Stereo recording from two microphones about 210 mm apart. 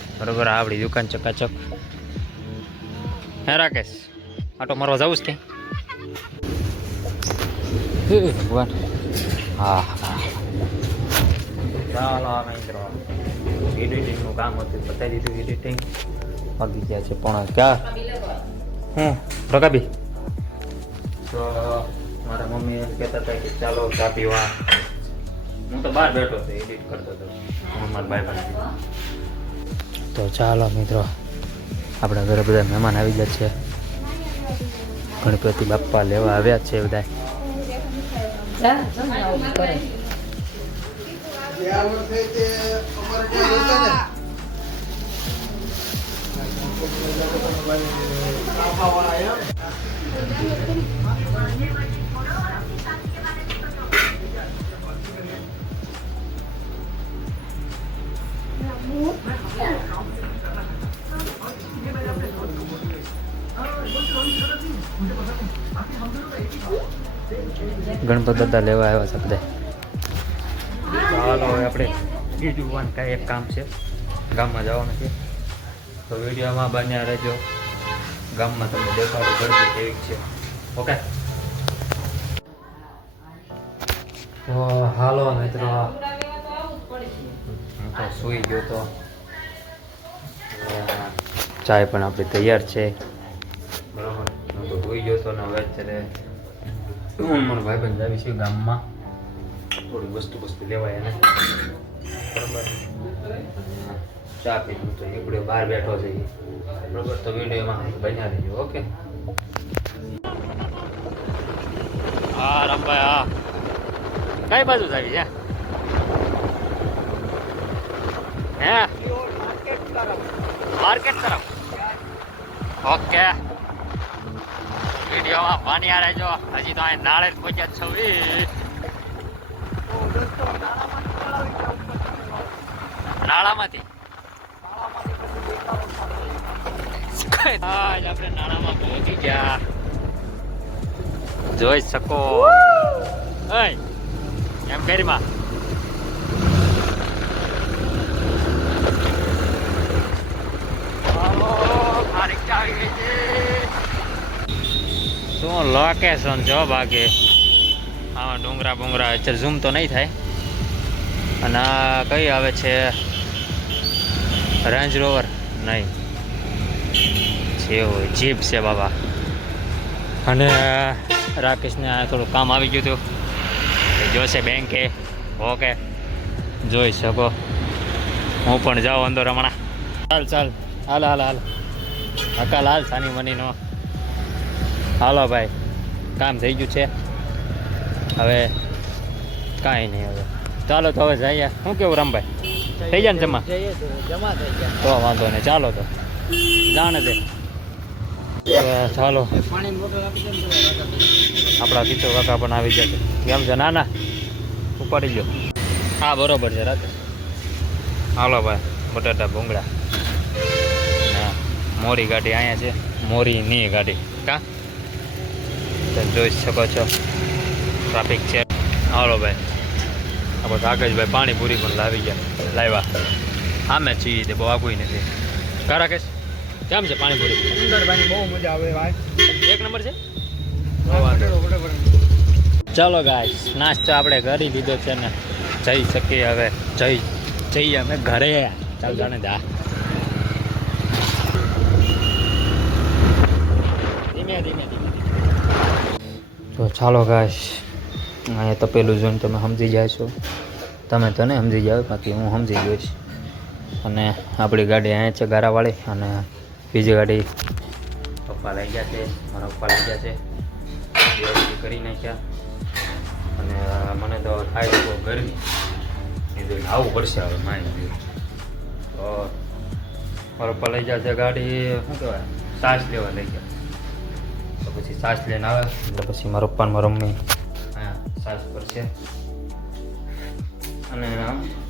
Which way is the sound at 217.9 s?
5° right (ahead or behind).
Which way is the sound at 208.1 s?
Centre (ahead or behind).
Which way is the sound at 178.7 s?
Centre (ahead or behind).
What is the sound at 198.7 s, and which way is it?
Speech, 30° right (ahead or behind).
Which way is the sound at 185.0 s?
15° right (ahead or behind).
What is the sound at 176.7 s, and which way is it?
Speech, 30° left (ahead or behind).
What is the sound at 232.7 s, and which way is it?
Speech, 35° left (ahead or behind).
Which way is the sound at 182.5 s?
25° right (ahead or behind).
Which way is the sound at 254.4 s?
5° right (ahead or behind).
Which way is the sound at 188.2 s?
35° right (ahead or behind).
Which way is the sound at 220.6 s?
5° left (ahead or behind).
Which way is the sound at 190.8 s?
15° right (ahead or behind).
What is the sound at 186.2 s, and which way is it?
Speech, 35° right (ahead or behind).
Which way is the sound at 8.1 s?
5° right (ahead or behind).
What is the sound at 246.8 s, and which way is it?
Speech, 10° right (ahead or behind).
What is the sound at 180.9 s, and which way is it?
Speech, 15° right (ahead or behind).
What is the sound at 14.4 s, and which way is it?
Speech, 10° left (ahead or behind).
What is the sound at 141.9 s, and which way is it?
Speech, 10° left (ahead or behind).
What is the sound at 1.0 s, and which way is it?
Speech, 30° left (ahead or behind).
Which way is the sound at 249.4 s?
15° right (ahead or behind).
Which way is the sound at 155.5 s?
15° left (ahead or behind).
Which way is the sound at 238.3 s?
35° left (ahead or behind).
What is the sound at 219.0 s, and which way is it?
Speech, 10° left (ahead or behind).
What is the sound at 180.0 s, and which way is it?
Speech, 35° right (ahead or behind).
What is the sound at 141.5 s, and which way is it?
Speech, 25° left (ahead or behind).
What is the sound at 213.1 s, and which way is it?
Speech, 20° left (ahead or behind).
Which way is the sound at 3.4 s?
15° left (ahead or behind).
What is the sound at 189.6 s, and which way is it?
Speech, 35° right (ahead or behind).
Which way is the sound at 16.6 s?
20° right (ahead or behind).